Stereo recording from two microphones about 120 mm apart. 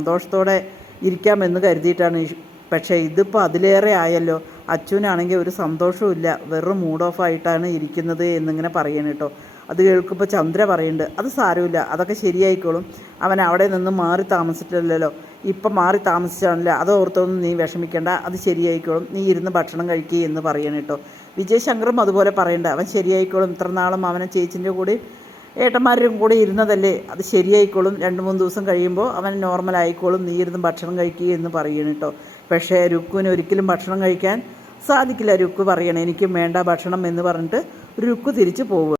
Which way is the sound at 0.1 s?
25° right (ahead or behind).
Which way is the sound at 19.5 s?
25° right (ahead or behind).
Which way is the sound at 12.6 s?
Centre (ahead or behind).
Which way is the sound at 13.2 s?
25° right (ahead or behind).